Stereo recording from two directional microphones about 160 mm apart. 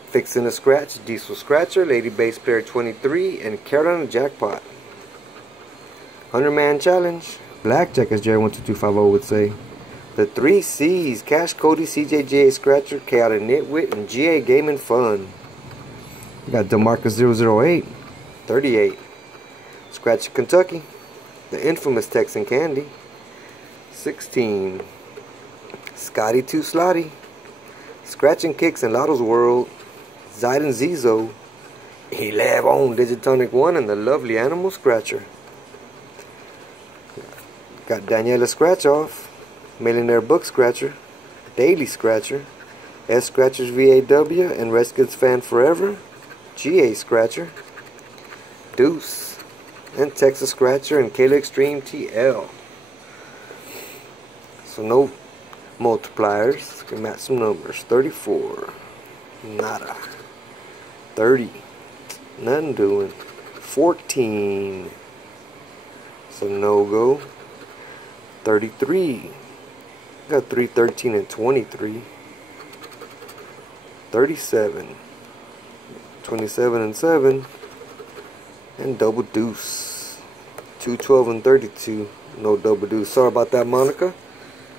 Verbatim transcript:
Fixing a Scratch, Diesel Scratcher, Lady Bass Player twenty-tee, and Carolina Jackpot. one hundred man challenge. Blackjack, as Jerry one two two five zero would say. The three C's, Cash Cody, C J G A Scratcher, Chaotic Nitwit, and G A Gaming Fun. We got DeMarcus zero zero eight, thirty-eight. Scratch Kentucky, the infamous Texan Candy, sixteen. Scotty two Slotty, Scratching Kicks in Lotto's World, Zayden Zizo, eleven. Digitonic one, and the lovely Animal Scratcher. Got Daniela Scratch Off, Millionaire Book Scratcher, Daily Scratcher, S Scratchers V A W, and Redskins Fan Forever, G A Scratcher, Deuce, and Texas Scratcher, and Kayla Extreme T L. So no multipliers. We match some numbers. thirty-four, nada. thirty, nothing doing. fourteen, so no go. thirty-three, got three, thirteen, and twenty-three. thirty-seven, twenty-seven, and seven, and double deuce. two, twelve, and thirty-two. No double deuce. Sorry about that, Monica.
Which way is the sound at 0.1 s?
15° left (ahead or behind).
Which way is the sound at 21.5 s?
20° left (ahead or behind).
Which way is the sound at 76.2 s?
25° left (ahead or behind).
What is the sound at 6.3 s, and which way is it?
Speech, 20° left (ahead or behind).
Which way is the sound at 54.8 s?
15° left (ahead or behind).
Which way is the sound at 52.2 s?
10° right (ahead or behind).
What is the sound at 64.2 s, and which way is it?
Speech, 10° right (ahead or behind).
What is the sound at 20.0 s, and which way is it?
Speech, 20° left (ahead or behind).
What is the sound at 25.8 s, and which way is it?
Speech, 20° left (ahead or behind).